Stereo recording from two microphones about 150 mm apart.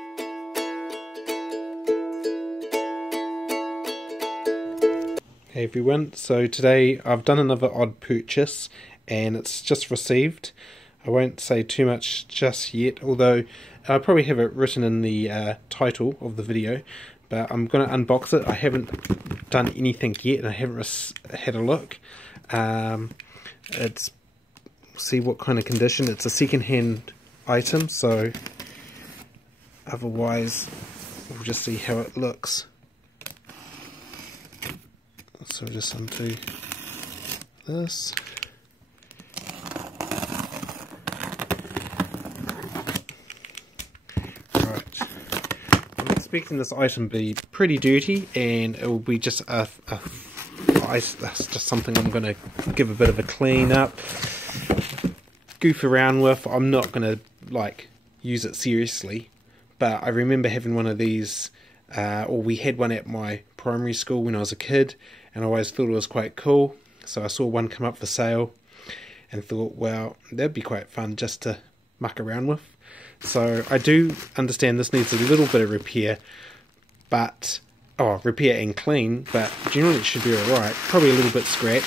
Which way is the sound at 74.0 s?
15° right (ahead or behind).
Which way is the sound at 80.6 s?
15° right (ahead or behind).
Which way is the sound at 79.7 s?
10° right (ahead or behind).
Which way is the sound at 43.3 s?
50° left (ahead or behind).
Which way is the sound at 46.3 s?
15° left (ahead or behind).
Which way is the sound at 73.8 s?
5° right (ahead or behind).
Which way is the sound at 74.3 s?
5° right (ahead or behind).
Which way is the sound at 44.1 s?
15° left (ahead or behind).